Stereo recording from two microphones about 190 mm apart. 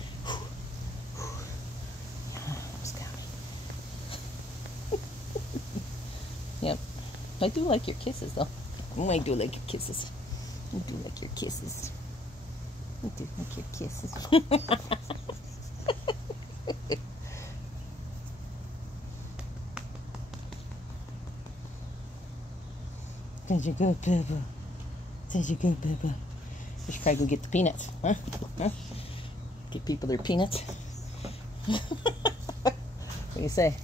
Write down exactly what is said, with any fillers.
Yep. I do like your kisses, though. I do like your kisses. I do like your kisses. I do like your kisses. Did you go, Peppa? Did you go, Peppa? We should probably go get the peanuts, huh? huh? Get people their peanuts. What do you say?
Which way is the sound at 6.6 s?
30° left (ahead or behind).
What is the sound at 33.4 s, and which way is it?
Speech, 15° left (ahead or behind).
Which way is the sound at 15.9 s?
25° left (ahead or behind).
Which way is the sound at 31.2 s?
25° left (ahead or behind).